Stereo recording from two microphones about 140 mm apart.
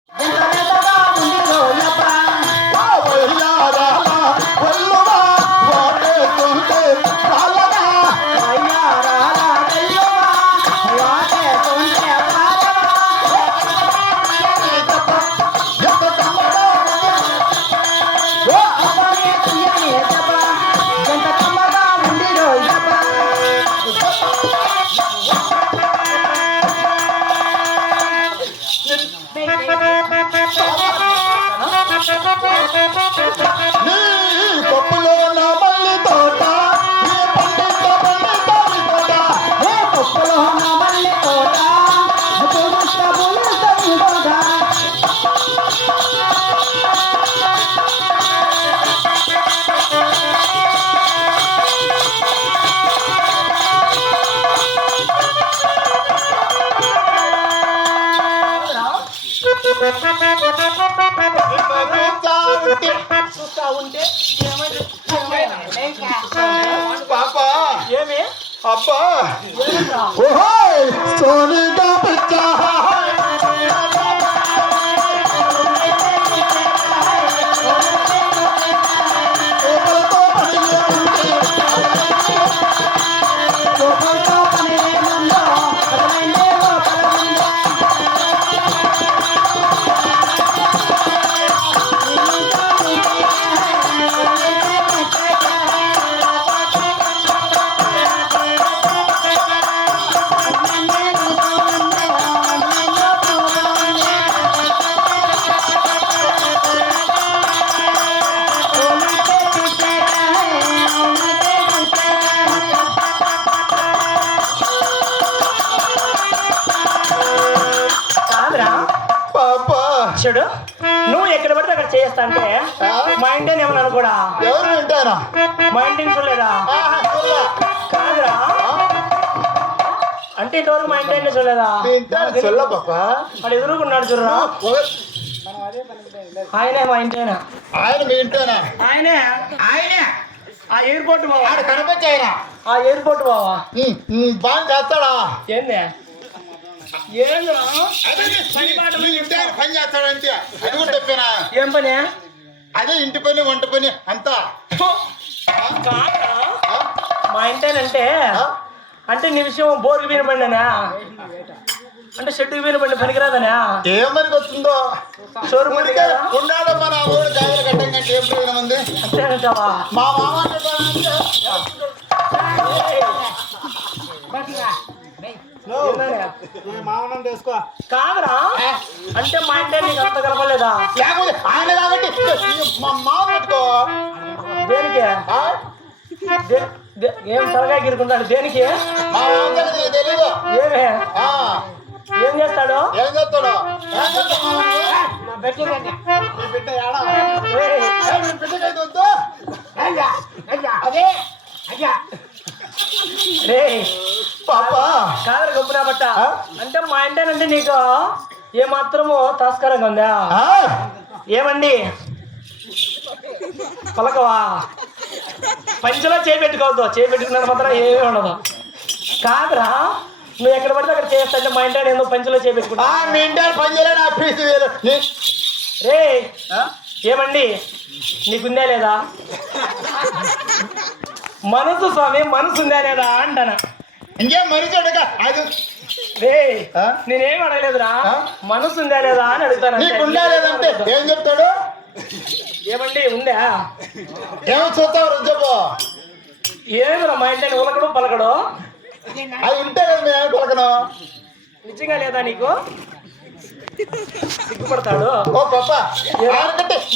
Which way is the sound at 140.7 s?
70° left (ahead or behind).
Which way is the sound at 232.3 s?
25° left (ahead or behind).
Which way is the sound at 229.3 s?
40° left (ahead or behind).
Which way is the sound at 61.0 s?
5° right (ahead or behind).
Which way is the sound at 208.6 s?
10° right (ahead or behind).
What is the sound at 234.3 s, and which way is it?
Speech, 65° left (ahead or behind).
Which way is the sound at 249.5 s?
15° right (ahead or behind).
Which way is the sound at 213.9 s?
Centre (ahead or behind).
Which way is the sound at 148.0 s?
90° right.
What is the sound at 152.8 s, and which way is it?
A man's voice, 70° right (ahead or behind).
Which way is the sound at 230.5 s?
90° left.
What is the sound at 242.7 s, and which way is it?
A woman's voice, 20° right (ahead or behind).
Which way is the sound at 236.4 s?
80° left.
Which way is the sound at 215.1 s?
90° left.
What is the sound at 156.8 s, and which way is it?
Dishes, 15° right (ahead or behind).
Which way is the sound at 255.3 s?
10° right (ahead or behind).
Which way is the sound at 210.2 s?
5° right (ahead or behind).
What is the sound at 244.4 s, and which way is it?
A woman's voice, 15° right (ahead or behind).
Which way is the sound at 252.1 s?
15° right (ahead or behind).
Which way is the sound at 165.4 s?
25° right (ahead or behind).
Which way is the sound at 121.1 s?
10° right (ahead or behind).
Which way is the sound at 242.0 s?
10° left (ahead or behind).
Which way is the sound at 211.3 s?
5° right (ahead or behind).